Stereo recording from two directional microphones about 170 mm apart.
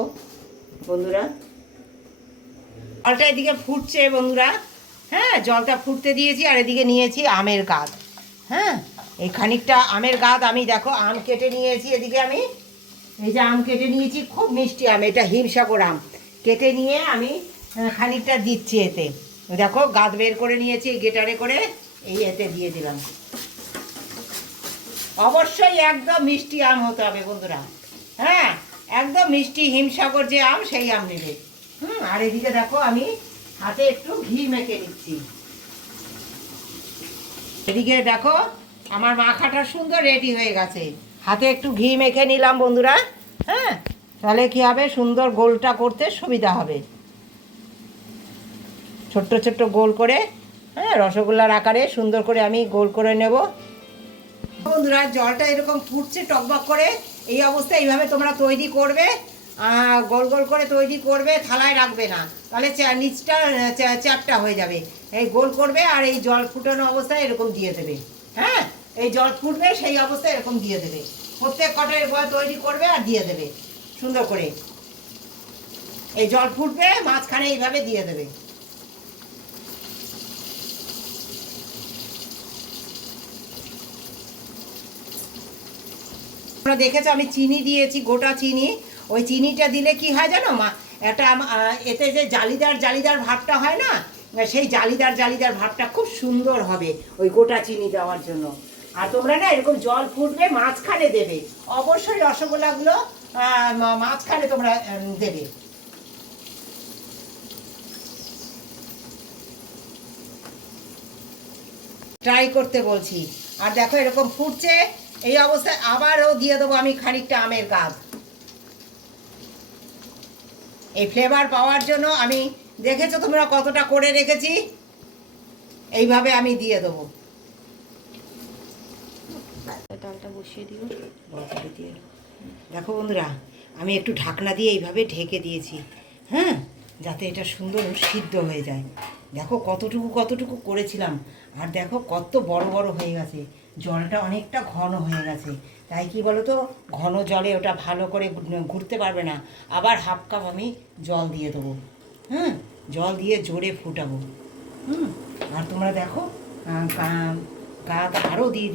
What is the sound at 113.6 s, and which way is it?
A woman's voice, 90° right.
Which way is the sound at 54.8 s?
65° right (ahead or behind).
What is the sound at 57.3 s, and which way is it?
A woman's voice, 55° right (ahead or behind).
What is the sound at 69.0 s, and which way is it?
Speech, 80° right.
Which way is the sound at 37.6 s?
55° right (ahead or behind).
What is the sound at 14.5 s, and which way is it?
Speech, 65° right (ahead or behind).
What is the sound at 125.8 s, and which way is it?
A woman's voice, 75° right (ahead or behind).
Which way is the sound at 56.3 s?
65° right (ahead or behind).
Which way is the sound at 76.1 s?
75° right (ahead or behind).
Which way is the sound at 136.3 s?
50° right (ahead or behind).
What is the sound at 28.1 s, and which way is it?
A woman's voice, 75° right (ahead or behind).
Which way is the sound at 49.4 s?
20° right (ahead or behind).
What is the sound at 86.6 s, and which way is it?
Speech, 70° right (ahead or behind).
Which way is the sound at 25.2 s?
75° right (ahead or behind).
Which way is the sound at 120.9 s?
85° right.